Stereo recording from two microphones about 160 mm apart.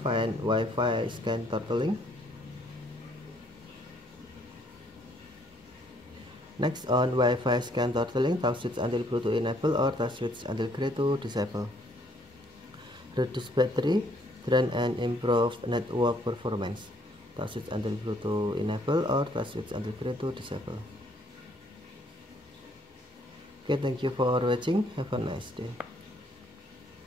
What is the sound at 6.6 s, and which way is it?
Speech, 25° right (ahead or behind).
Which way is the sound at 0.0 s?
30° right (ahead or behind).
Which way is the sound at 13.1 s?
30° right (ahead or behind).